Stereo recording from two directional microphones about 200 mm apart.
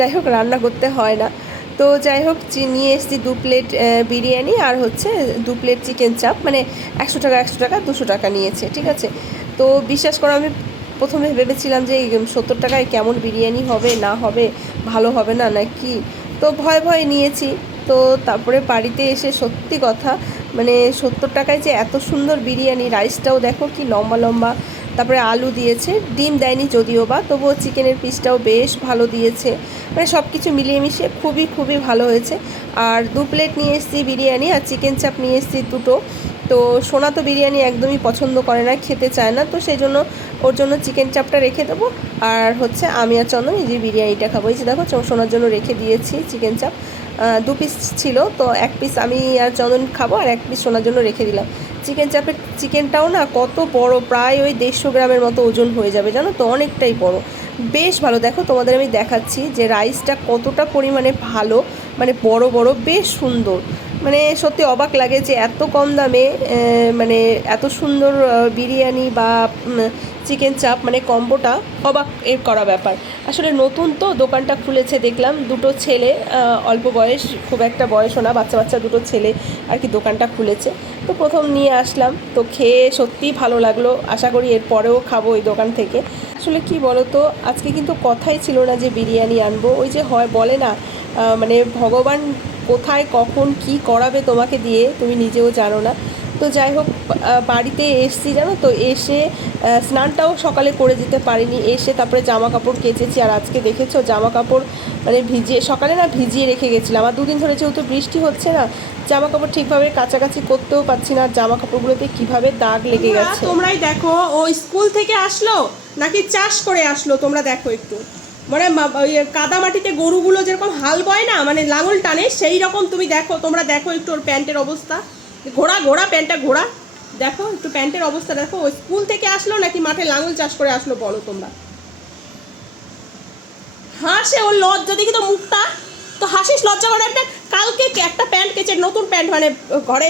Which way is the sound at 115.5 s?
10° left (ahead or behind).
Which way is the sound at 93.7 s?
25° right (ahead or behind).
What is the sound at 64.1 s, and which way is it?
Speech, 15° right (ahead or behind).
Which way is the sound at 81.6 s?
25° right (ahead or behind).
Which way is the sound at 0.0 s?
15° right (ahead or behind).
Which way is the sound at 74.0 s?
20° right (ahead or behind).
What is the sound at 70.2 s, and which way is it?
Speech, 20° right (ahead or behind).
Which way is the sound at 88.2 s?
30° right (ahead or behind).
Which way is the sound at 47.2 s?
15° right (ahead or behind).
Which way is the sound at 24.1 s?
15° right (ahead or behind).